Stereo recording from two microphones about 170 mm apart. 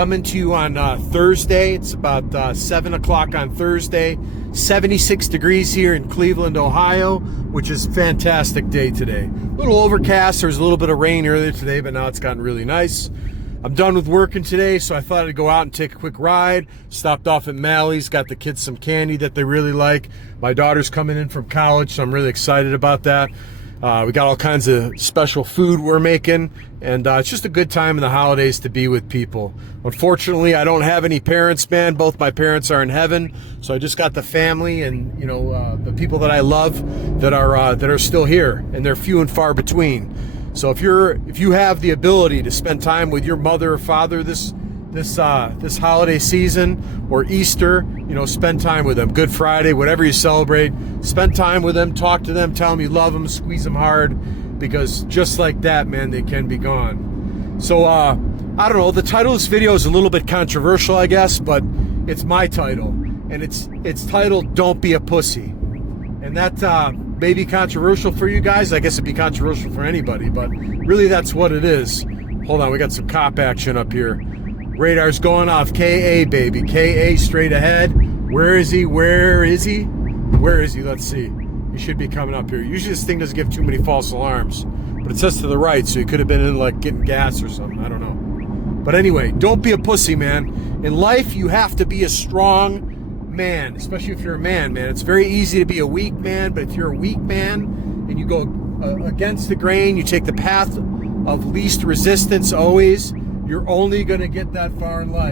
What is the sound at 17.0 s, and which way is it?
Speech, 35° right (ahead or behind).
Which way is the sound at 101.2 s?
75° right (ahead or behind).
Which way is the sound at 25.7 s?
60° right (ahead or behind).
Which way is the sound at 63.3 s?
80° right.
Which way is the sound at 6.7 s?
35° right (ahead or behind).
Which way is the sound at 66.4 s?
85° right.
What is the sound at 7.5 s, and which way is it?
A man's voice, 15° right (ahead or behind).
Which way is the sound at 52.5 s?
70° right (ahead or behind).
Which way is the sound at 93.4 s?
70° right (ahead or behind).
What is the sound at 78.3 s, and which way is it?
Speech, 55° right (ahead or behind).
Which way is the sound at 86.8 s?
65° right (ahead or behind).